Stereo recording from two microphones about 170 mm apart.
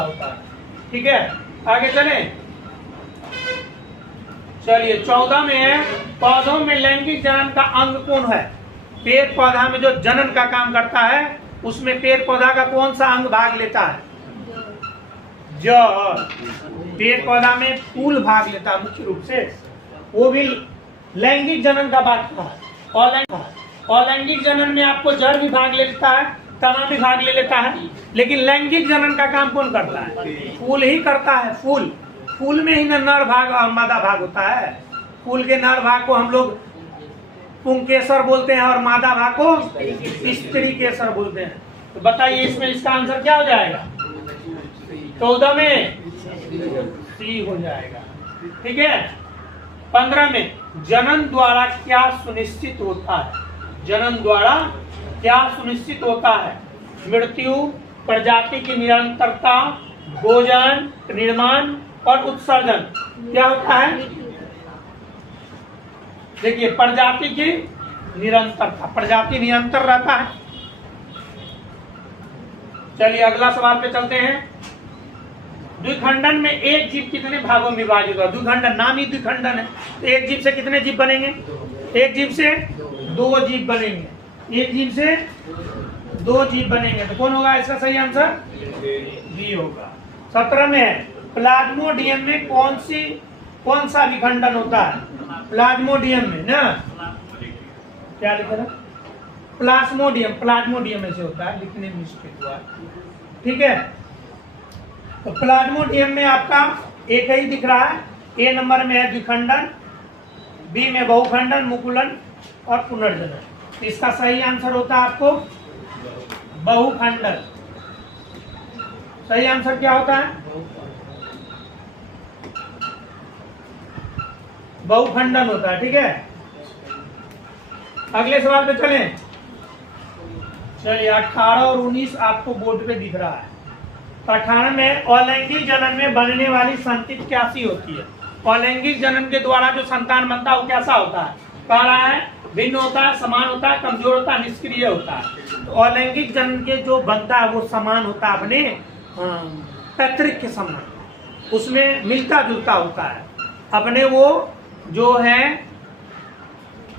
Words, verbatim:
ठीक है, आगे चले। चलिए चौदह में है, पौधों में लैंगिक जनन का अंग कौन है? पेड़ पौधा में जो जनन का काम करता है उसमें पेड़ पौधा का कौन सा अंग भाग लेता है? जड़। पेड़ पौधा में फूल भाग लेता है मुख्य रूप से, वो भी लैंगिक जनन का बात है। और लैंगिक जनन में आपको जड़ भी भाग ले लेता है, तना भी भाग ले लेता है, लेकिन लैंगिक जनन का काम कौन करता है? फूल ही करता है। फूल फूल में ही न नर भाग और मादा भाग होता है। फूल के नर भाग को हम लोग पुंकेसर बोलते हैं और मादा भाग को स्त्री केसर बोलते हैं। तो बताइए इसमें इसका आंसर क्या हो जाएगा? चौदह में सी हो जाएगा। ठीक है, पंद्रह में जनन द्वारा क्या सुनिश्चित होता है? जनन द्वारा क्या सुनिश्चित होता है? मृत्यु, प्रजाति की निरंतरता, भोजन, निर्माण और उत्सर्जन। क्या होता है? देखिए, प्रजाति की निरंतरता, प्रजाति निरंतर रहता है। चलिए अगला सवाल पे चलते हैं। द्विखंडन में एक जीव कितने भागों में विभाजित होगा? द्विखंडन नाम ही द्विखंडन है, तो एक जीव से कितने जीव बनेंगे? एक जीव से दो जीव बनेंगे। एक जीव से दो जीव बनेंगे, तो कौन होगा इसका सही आंसर? बी होगा। सत्रह में है, प्लाज्मोडियम में कौन सी कौन सा विखंडन होता है? प्लाज्मोडियम में ना, क्या लिखा था? प्लाज्मोडियम, प्लाज्मोडियम ऐसे होता है, लिखने में मिस्टेक हुआ। ठीक है, तो प्लाज्मोडियम में आपका एक ही दिख रहा है। ए नंबर में है द्विखंडन, बी में बहुखंडन, मुकुलन और पुनर्जनन। इसका सही आंसर होता है आपको बहुखंडन। सही आंसर क्या होता है? बहुखंडन होता है। ठीक है, अगले सवाल पे चलें। चलिए अठारह और उन्नीस आपको बोर्ड पे दिख रहा है। अठारह में अलैंगिक जनन में बनने वाली संतति कैसी होती है? अलैंगिक जनन के द्वारा जो संतान बनता है वो कैसा होता है? कह रहा है भिन्न होता है, समान होता है, कमजोर होता है, निष्क्रिय होता है। तो अलैंगिक जनन के जो बनता है वो समान होता है, अपने पैतृक के समान, उसमें मिलता जुलता होता है। अपने वो जो है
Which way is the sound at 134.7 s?
15° left (ahead or behind).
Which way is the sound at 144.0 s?
10° right (ahead or behind).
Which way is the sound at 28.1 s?
10° right (ahead or behind).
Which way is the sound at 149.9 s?
15° right (ahead or behind).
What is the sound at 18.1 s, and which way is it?
Speech, 20° left (ahead or behind).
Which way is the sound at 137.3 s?
Centre (ahead or behind).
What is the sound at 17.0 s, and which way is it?
A man's voice, 10° left (ahead or behind).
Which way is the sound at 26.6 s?
15° left (ahead or behind).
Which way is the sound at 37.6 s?
15° right (ahead or behind).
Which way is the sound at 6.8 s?
10° right (ahead or behind).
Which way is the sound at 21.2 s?
20° left (ahead or behind).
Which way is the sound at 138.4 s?
10° right (ahead or behind).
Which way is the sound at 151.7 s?
15° right (ahead or behind).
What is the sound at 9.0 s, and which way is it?
A man's voice, 10° right (ahead or behind).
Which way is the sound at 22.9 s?
30° left (ahead or behind).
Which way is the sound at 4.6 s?
10° right (ahead or behind).